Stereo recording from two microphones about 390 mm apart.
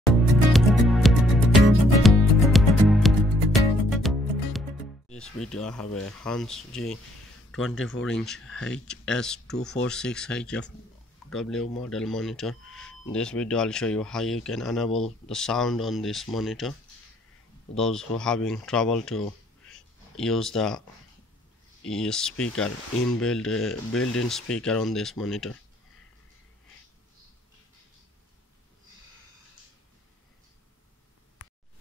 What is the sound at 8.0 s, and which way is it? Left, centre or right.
Speech, centre.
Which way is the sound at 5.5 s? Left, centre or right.
Centre.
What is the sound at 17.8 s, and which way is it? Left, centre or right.
Speech, centre.